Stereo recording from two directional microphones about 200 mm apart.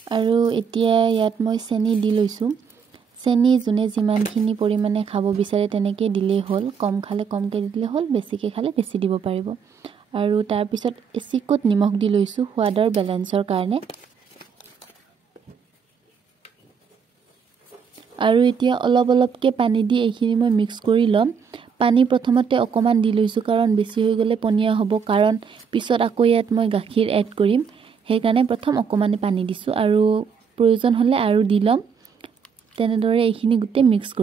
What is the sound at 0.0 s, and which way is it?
Speech, 25° right (ahead or behind).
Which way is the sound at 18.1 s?
25° right (ahead or behind).